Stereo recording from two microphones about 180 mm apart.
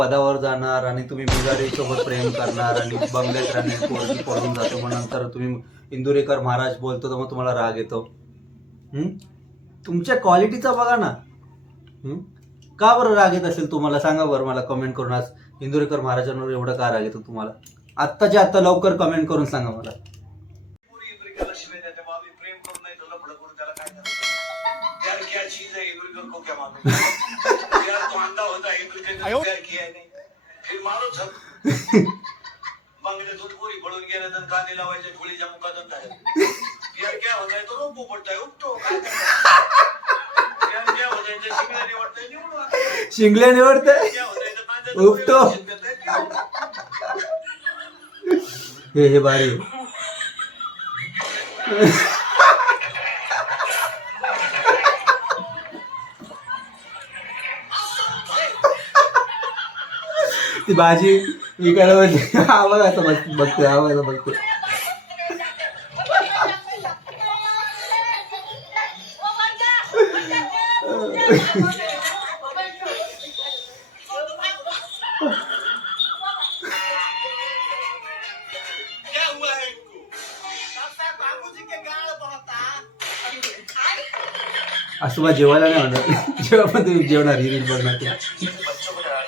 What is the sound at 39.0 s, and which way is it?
Laughter, centre (ahead or behind).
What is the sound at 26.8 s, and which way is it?
Laughter, centre (ahead or behind).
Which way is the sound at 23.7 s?
Centre (ahead or behind).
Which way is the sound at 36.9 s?
35° left (ahead or behind).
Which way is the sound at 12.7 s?
Centre (ahead or behind).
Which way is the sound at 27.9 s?
35° left (ahead or behind).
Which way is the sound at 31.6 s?
Centre (ahead or behind).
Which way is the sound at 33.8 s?
35° left (ahead or behind).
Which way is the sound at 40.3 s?
5° right (ahead or behind).